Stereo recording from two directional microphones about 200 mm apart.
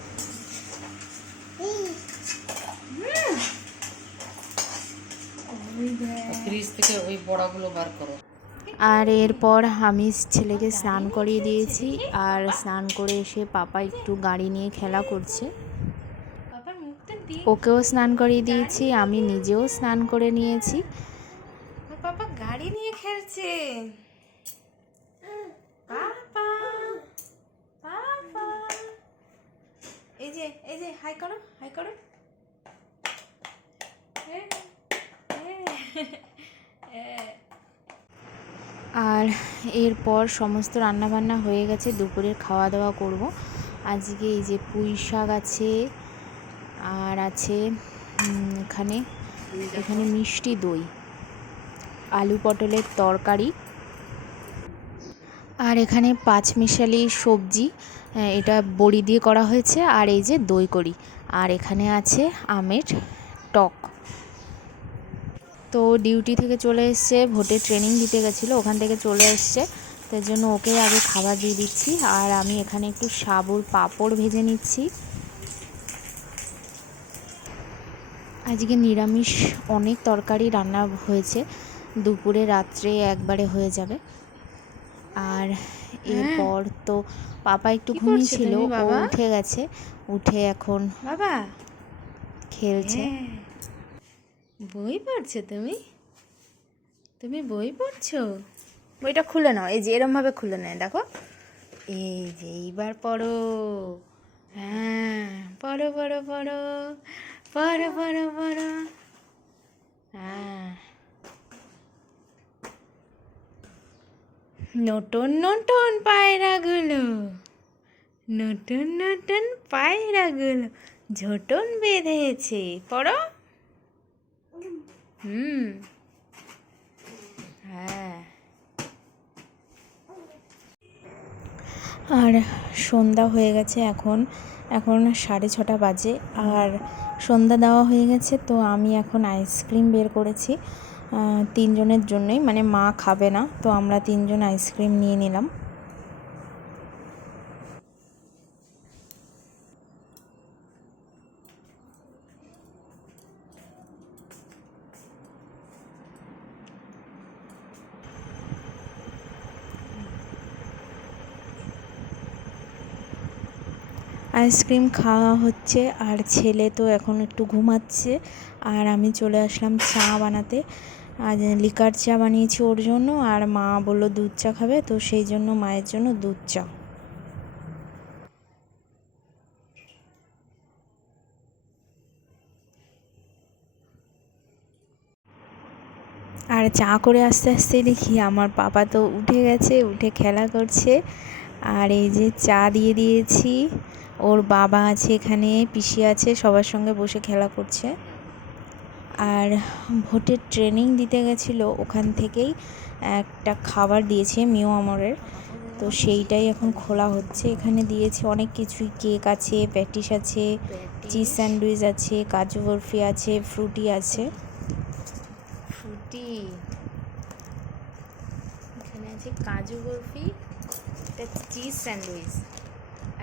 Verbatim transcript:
Fridge থেকে ওই বড়াগুলো বার করো। আর এরপর আমি ছেলেকে স্নান করিয়ে দিয়েছি, আর স্নান করে এসে পাপা একটু গাড়ি নিয়ে খেলা করছে, ওকেও স্নান করিয়ে দিয়েছি, আমি নিজেও স্নান করে নিয়েছি। পাপা গাড়ি নিয়ে খেলছে। পাপা পাপা এই যে এই যে হাই করো, হাই করো। আর এরপর সমস্ত রান্নাবান্না হয়ে গেছে, দুপুরের খাওয়া দাওয়া করব। আজকে এই যে পুঁই শাক আছে, আর আছে এখানে এখানে মিষ্টি দই, আলু পটলের তরকারি, আর এখানে পাঁচমিশালি সবজি, এটা বড়ি দিয়ে করা হয়েছে, আর এই যে দই কড়ি, আর এখানে আছে আমের টক। তো ডিউটি থেকে চলে এসছে, ভোটের ট্রেনিং দিতে গেছিলো, ওখান থেকে চলে এসছে, তার জন্য ওকে আগে খাবার দিয়ে দিচ্ছি। আর আমি এখানে একটু সাবুর পাঁপড় ভেজে নিচ্ছি। আজকে নিরামিষ অনেক তরকারি রান্না হয়েছে, দুপুরে রাত্রে একবারে হয়ে যাবে। আর এরপর তো পাপা একটু ঘুমিয়েছিল, ও উঠে গেছে, উঠে এখন বাবা খেলছে। বই পড়ছো তুমি? তুমি বই পড়ছো? বইটা খুলে নাও, এই যে এরম ভাবে খুলে নেয়, দেখো, এই যে এইবার পড়ো। হ্যাঁ পড়ো পড়ো পড়ো পড়ো পড়ো পড়ো। হ্যাঁ নতুন নতুন পায়রাগুলো, নতুন নতুন পায়রাগুলো ঝোটন বেঁধেছে, পড়ো। হুম হ্যাঁ। আর সন্ধ্যা হয়ে গেছে, এখন এখন সাড়ে ছটা বাজে, আর সন্ধ্যা দেওয়া হয়ে গেছে। তো আমি এখন আইসক্রিম বের করেছি তিনজনের জন্যই, মানে মা খাবে না, তো আমরা তিনজন আইসক্রিম নিয়ে নিলাম। আইসক্রিম খাওয়া হচ্ছে, আর ছেলে তো এখন একটু ঘুমাচ্ছে, আর আমি চলে আসলাম চা বানাতে। আজ লিকার চা বানিয়েছি ওর জন্য, আর মা বললো দুধ চা খাবে, তো সেই জন্য মায়ের জন্য দুধ চা। আর চা করে আস্তে আস্তে দেখি আমার পাপা তো উঠে গেছে, উঠে খেলা করছে। আর এই যে চা দিয়ে দিয়েছি, ওর বাবা আছে এখানে, পিসি আছে, সবার সঙ্গে বসে খেলা করছে। আর ভোটের ট্রেনিং দিতে গেছিলো, ওখান থেকেই একটা খাবার দিয়েছে মিও আমরের, তো সেইটাই এখন খোলা হচ্ছে। এখানে দিয়েছে অনেক কিছুই, কেক আছে, প্যাটিস আছে, চিজ স্যান্ডউইচ আছে, কাজু বরফি আছে, ফ্রুটি আছে, ফ্রুটি এখানে আছে কাজু বরফি, চিজ স্যান্ডউইচ।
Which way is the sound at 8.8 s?
40° left (ahead or behind).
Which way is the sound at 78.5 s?
35° left (ahead or behind).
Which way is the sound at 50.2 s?
35° left (ahead or behind).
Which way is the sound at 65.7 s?
35° left (ahead or behind).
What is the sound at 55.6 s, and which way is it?
Speech, 40° left (ahead or behind).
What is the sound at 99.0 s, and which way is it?
A woman's voice, 15° right (ahead or behind).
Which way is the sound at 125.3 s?
Centre (ahead or behind).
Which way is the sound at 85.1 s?
40° left (ahead or behind).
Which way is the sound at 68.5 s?
35° left (ahead or behind).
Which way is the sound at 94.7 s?
Centre (ahead or behind).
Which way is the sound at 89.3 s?
35° left (ahead or behind).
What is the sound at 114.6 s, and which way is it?
Speech, 10° right (ahead or behind).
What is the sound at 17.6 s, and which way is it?
A woman's voice, 35° left (ahead or behind).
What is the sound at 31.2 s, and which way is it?
A woman's voice, 25° left (ahead or behind).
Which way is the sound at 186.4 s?
45° left (ahead or behind).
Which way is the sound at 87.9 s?
5° right (ahead or behind).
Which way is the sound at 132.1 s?
40° left (ahead or behind).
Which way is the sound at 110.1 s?
Centre (ahead or behind).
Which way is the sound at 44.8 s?
30° left (ahead or behind).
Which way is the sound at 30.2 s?
5° left (ahead or behind).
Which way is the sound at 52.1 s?
35° left (ahead or behind).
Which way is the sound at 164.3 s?
40° left (ahead or behind).